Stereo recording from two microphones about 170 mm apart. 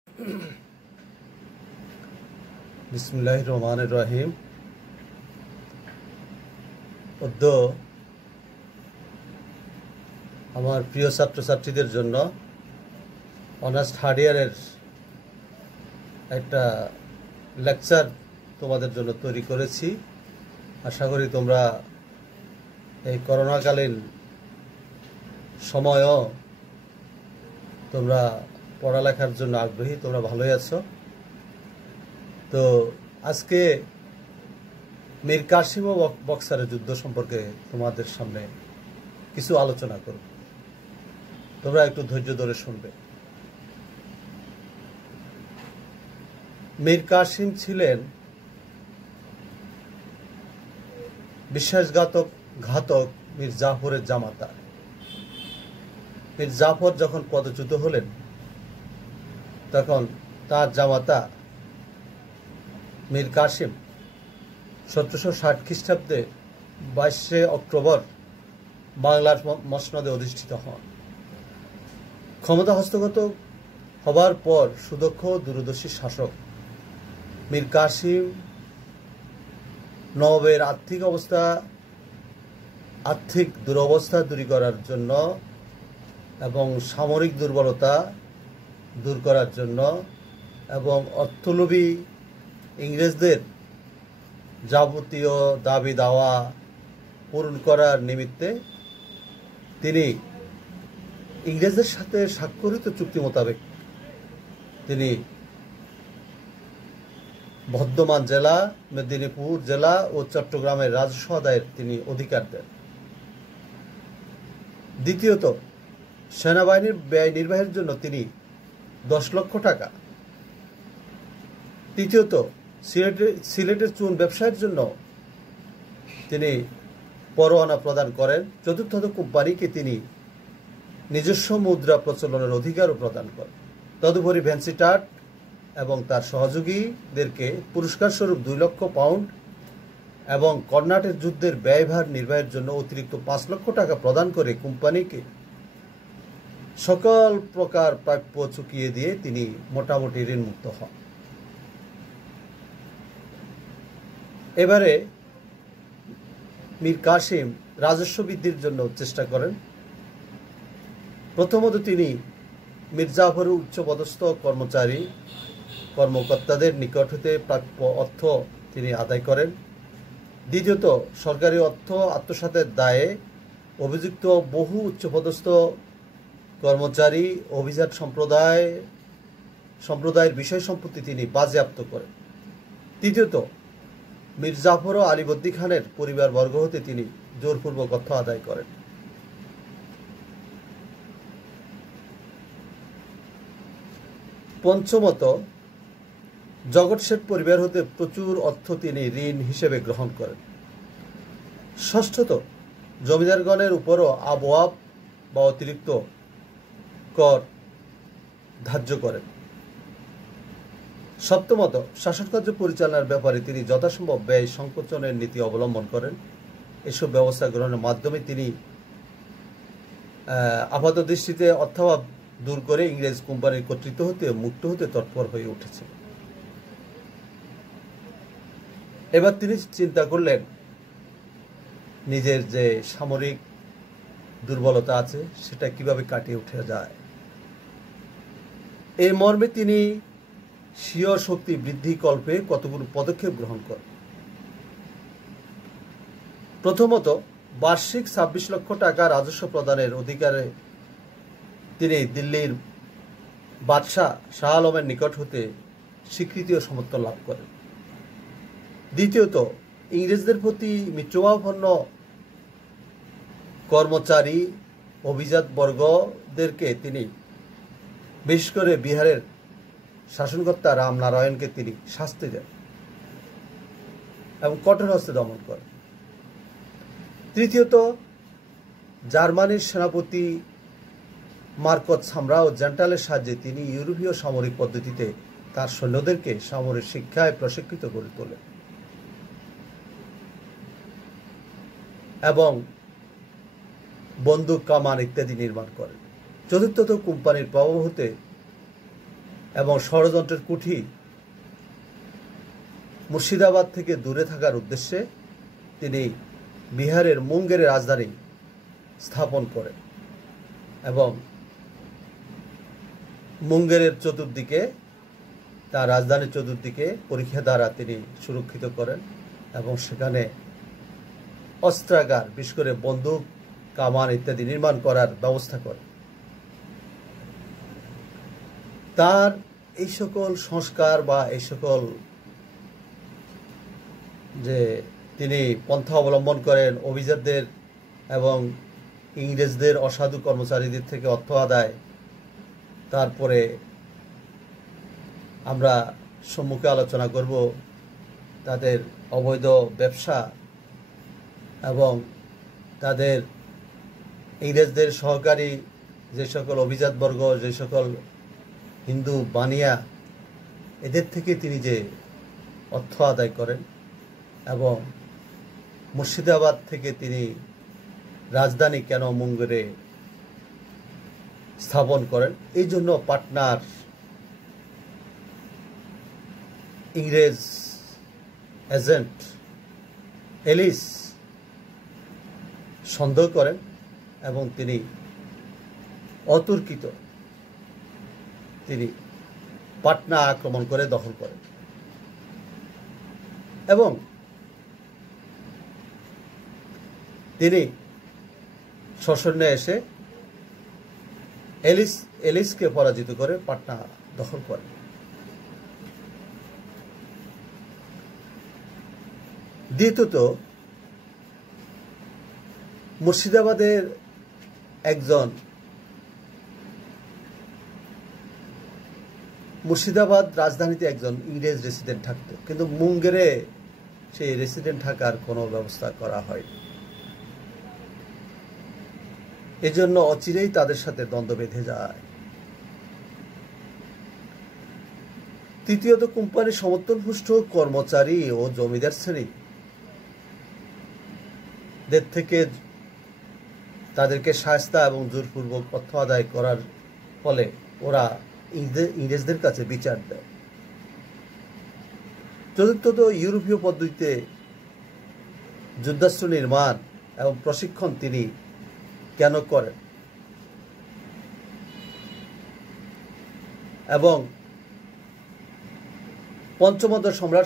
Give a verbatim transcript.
बिस्मिल्लाहिर रहमानिर रहीम। अद्य आमार प्रिय छात्र छात्रीदेर जन्य अनार्स थार्ड यारेर एकटा लेक्चार तोमादेर जन्य तैरी करेছি। आशा करी तोमरा এই করোনাকালীন সময়ও তোমরা পড়ালেখার জন্য আগ্রহী, তোমরা ভালোই আছো। তো আজকে মীর কাসিম ও বক্সারের যুদ্ধ সম্পর্কে তোমাদের সামনে কিছু আলোচনা করব, তোমরা একটু ধৈর্য ধরে শুনবে। মীর কাসিম ছিলেন বিশ্বাসঘাতক ঘাতক মীর জাফরের জামাতা। মীর জাফর যখন পদচ্যুত হলেন তখন তার জামাতা মীর কাসিম সতেরোশো ষাট খ্রিস্টাব্দে বাইশে অক্টোবর বাংলার মসনদে অধিষ্ঠিত হন। ক্ষমতা হস্তগত হবার পর সুদক্ষ দূরদর্শী শাসক মীর কাসিম নবাবের আর্থিক অবস্থা আর্থিক দুরবস্থা দূর করার জন্য এবং সামরিক দুর্বলতা দূর করার জন্য এবং অর্থলোভী ইংরেজদের যাবতীয় দাবি দাওয়া পূরণ করার নিমিত্তে তিনি ইংরেজদের সাথে স্বাক্ষরিত চুক্তি মোতাবেক তিনি বর্ধমান জেলা, মেদিনীপুর জেলা ও চট্টগ্রামের রাজস্ব আদায়ের তিনি অধিকার দেন। দ্বিতীয়ত, সেনাবাহিনীর ব্যয় নির্বাহের জন্য তিনি দশ লক্ষ টাকা। তৃতীয়ত, সিলেটের সিলেটের চুন ব্যবসায়ের জন্য তিনি পরোয়ানা প্রদান করেন। চতুর্থত, কোম্পানিকে তিনি নিজস্ব মুদ্রা প্রচলনের অধিকারও প্রদান করেন। তদুপরি ভ্যান্সিটাট এবং তার সহযোগীদেরকে পুরস্কার স্বরূপ দুই লক্ষ পাউন্ড এবং কর্ণাটের যুদ্ধের ব্যয়ভার নির্বাহের জন্য অতিরিক্ত পাঁচ লক্ষ টাকা প্রদান করে কোম্পানিকে সকল প্রকার প্রাপ্য চুকিয়ে দিয়ে তিনি মোটামুটি ঋণমুক্ত হন। এবারে মীর কাসিম রাজস্ব বৃদ্ধির জন্য চেষ্টা করেন। প্রথমত তিনি মীর জাফরের উচ্চপদস্থ কর্মচারী কর্মকর্তাদের নিকট হতে প্রাপ্য অর্থ তিনি আদায় করেন। দ্বিতীয়ত, সরকারি অর্থ আত্মসাতের দায়ে অভিযুক্ত বহু উচ্চপদস্থ কর্মচারী অভিজাত সম্প্রদায় সম্প্রদায়ের বিষয় সম্পত্তি তিনি বাজেয়াপ্ত করেন। তৃতীয়ত, মীর জাফর ও আলীবর্দী খানের পরিবারবর্গ হতে তিনি জোরপূর্বক অর্থ আদায় করেন। পঞ্চমত, জগৎ শেঠ পরিবার হতে প্রচুর অর্থ তিনি ঋণ হিসেবে গ্রহণ করেন। ষষ্ঠত, জমিদারগণের উপরও আবওয়াব বা অতিরিক্ত কর ধার্য করেন। সপ্তমত, শাসনকার্য পরিচালনার ব্যাপারে তিনি যথাসম্ভব ব্যয় সংকোচনের নীতি অবলম্বন করেন। এসব ব্যবস্থা গ্রহণের মাধ্যমে তিনি আপাত দৃষ্টিতে অর্থাভাব দূর করে ইংরেজ কোম্পানির কর্তৃত্ব হতে মুক্ত হতে তৎপর হয়ে উঠেছে। এবার তিনি চিন্তা করলেন নিজের যে সামরিক দুর্বলতা আছে সেটা কিভাবে কাটিয়ে উঠে যায়। এই মর্মে তিনি স্বীয় শক্তি বৃদ্ধিকল্পে কতগুলো পদক্ষেপ গ্রহণ করে। প্রথমত, বার্ষিক ছাব্বিশ লক্ষ টাকা রাজস্ব প্রদানের অধিকারে তিনি দিল্লির বাদশাহ শাহ আলমের নিকট হতে স্বীকৃতি ও সমর্থন লাভ করেন। দ্বিতীয়ত, ইংরেজদের প্রতি মিত্রভাবাপন্ন কর্মচারী অভিজাত বর্গদেরকে তিনি, বিশেষ করে বিহারের শাসনকর্তা রামনারায়ণকে তিনি শাস্তি দেন এবং কঠোর হস্তে দমন করেন। তৃতীয়ত, জার্মানির সেনাপতি মার্কত সামরা ও জেন্টালের সাহায্যে তিনি ইউরোপীয় সামরিক পদ্ধতিতে তার সৈন্যদেরকে সামরিক শিক্ষায় প্রশিক্ষিত করে তোলেন এবং বন্দুক, কামান ইত্যাদি নির্মাণ করেন। চতুর্থত, কোম্পানির প্রভাব হতে এবং ষড়যন্ত্রের কুঠি মুর্শিদাবাদ থেকে দূরে থাকার উদ্দেশ্যে তিনি বিহারের মুঙ্গেরের রাজধানী স্থাপন করেন এবং মুঙ্গেরের চতুর্দিকে, তার রাজধানীর চতুর্দিকে পরীক্ষা দ্বারা তিনি সুরক্ষিত করেন এবং সেখানে অস্ত্রাগার, বিশেষ করে বন্দুক, কামান ইত্যাদি নির্মাণ করার ব্যবস্থা করেন। তার এই সকল সংস্কার বা এই সকল যে তিনি পন্থা অবলম্বন করেন, অভিজাতদের এবং ইংরেজদের অসাধু কর্মচারীদের থেকে অর্থ আদায়, তারপরে আমরা সম্মুখে আলোচনা করব তাদের অবৈধ ব্যবসা এবং তাদের ইংরেজদের সহকারী যে সকল অভিজাতবর্গ, যে সকল হিন্দু বানিয়া, এদের থেকে তিনি যে অর্থ আদায় করেন এবং মুর্শিদাবাদ থেকে তিনি রাজধানী কেন মুঙ্গেরে স্থাপন করেন, এই জন্য পাটনার ইংরেজ এজেন্ট এলিস সন্দেহ করেন এবং তিনি অতর্কিত তিনি পাটনা আক্রমণ করে দখল করেন এবং তিনি সসৈন্যে এসে এলিস এলিসকে পরাজিত করে পাটনা দখল করেন। দ্বিতীয়ত, মুর্শিদাবাদের একজন মুর্শিদাবাদ রাজধানীতে একজন ইংরেজ রেসিডেন্ট থাকতো, কিন্তু মুঙ্গেরে সেই রেসিডেন্ট থাকার কোনো ব্যবস্থা করা হয়নি। এজন্য অচিরেই তাদের সাথে দ্বন্দ্ব বেঁধে যায়। তৃতীয়ত, কোম্পানির সমর্থনপুষ্ট কর্মচারী ও জমিদার শ্রেণীদের থেকে তাদেরকে শায়েস্তা এবং জোরপূর্বক অর্থ আদায় করার ফলে ওরা ইংরেজদের কাছে বিচার দেয়। চতুর্থত, ইউরোপীয় পদ্ধতিতে যুদ্ধাস্ত্র নির্মাণ এবং প্রশিক্ষণ তিনি কেন করেন এবং পঞ্চমত, সম্রাট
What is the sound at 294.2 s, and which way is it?
A man's voice, 15° left (ahead or behind).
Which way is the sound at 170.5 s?
15° left (ahead or behind).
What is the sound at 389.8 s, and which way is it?
Speech, 15° left (ahead or behind).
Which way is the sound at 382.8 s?
15° left (ahead or behind).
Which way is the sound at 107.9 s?
15° left (ahead or behind).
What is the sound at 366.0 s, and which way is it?
Speech, 15° left (ahead or behind).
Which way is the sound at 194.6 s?
15° left (ahead or behind).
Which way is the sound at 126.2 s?
15° left (ahead or behind).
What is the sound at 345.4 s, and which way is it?
Speech, 15° left (ahead or behind).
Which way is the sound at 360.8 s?
15° left (ahead or behind).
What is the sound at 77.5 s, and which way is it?
Speech, 15° left (ahead or behind).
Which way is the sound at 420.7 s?
15° left (ahead or behind).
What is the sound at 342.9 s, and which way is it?
Speech, 15° left (ahead or behind).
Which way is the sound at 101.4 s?
15° left (ahead or behind).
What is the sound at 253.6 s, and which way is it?
Speech, 10° left (ahead or behind).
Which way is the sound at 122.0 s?
15° left (ahead or behind).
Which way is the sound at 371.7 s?
15° left (ahead or behind).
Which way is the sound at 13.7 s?
15° left (ahead or behind).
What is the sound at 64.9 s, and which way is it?
Speech, 20° left (ahead or behind).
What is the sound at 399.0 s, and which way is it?
Speech, 15° left (ahead or behind).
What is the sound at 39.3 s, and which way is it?
Speech, 15° left (ahead or behind).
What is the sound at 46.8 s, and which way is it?
Speech, 15° left (ahead or behind).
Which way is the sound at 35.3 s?
15° left (ahead or behind).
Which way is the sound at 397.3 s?
15° left (ahead or behind).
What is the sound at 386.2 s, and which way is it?
Speech, 15° left (ahead or behind).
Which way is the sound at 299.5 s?
15° left (ahead or behind).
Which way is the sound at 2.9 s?
20° left (ahead or behind).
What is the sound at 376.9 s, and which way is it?
Speech, 15° left (ahead or behind).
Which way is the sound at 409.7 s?
15° left (ahead or behind).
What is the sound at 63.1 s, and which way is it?
Speech, 15° left (ahead or behind).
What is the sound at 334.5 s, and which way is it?
Speech, 15° left (ahead or behind).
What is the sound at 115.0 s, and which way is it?
Speech, 15° left (ahead or behind).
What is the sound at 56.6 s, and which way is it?
Speech, 20° left (ahead or behind).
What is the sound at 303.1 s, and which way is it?
A man's voice, 15° left (ahead or behind).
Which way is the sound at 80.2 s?
15° left (ahead or behind).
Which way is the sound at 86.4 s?
15° left (ahead or behind).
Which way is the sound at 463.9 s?
15° left (ahead or behind).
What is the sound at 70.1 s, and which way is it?
Speech, 15° left (ahead or behind).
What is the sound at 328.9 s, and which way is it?
Speech, 15° left (ahead or behind).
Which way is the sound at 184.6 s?
15° left (ahead or behind).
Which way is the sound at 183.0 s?
15° left (ahead or behind).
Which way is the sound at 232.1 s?
15° left (ahead or behind).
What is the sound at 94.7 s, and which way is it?
Speech, 15° left (ahead or behind).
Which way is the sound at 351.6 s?
15° left (ahead or behind).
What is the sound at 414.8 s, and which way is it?
Speech, 15° left (ahead or behind).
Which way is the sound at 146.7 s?
15° left (ahead or behind).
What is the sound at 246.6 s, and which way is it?
Speech, 10° left (ahead or behind).